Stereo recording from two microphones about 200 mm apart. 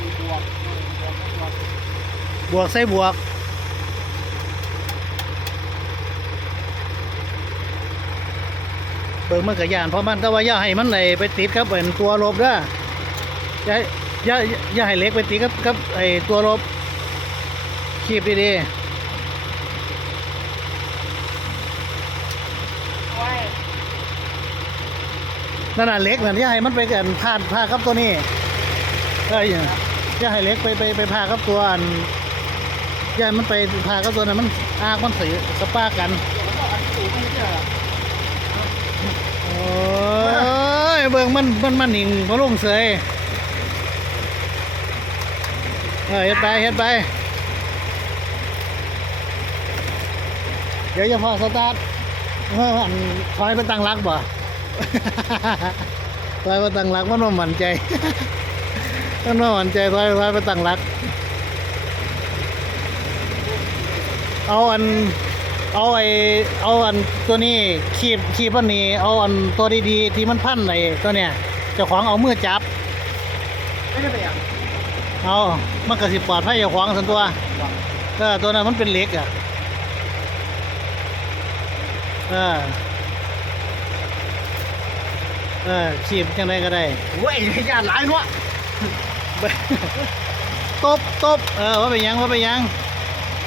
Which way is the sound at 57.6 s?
Centre (ahead or behind).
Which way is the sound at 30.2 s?
15° right (ahead or behind).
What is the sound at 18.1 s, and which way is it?
Speech, 5° right (ahead or behind).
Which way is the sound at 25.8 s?
10° right (ahead or behind).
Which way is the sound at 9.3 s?
Centre (ahead or behind).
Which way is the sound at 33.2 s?
15° right (ahead or behind).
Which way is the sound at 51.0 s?
20° right (ahead or behind).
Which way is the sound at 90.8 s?
Centre (ahead or behind).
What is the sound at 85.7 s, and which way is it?
Speech, centre (ahead or behind).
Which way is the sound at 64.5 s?
10° right (ahead or behind).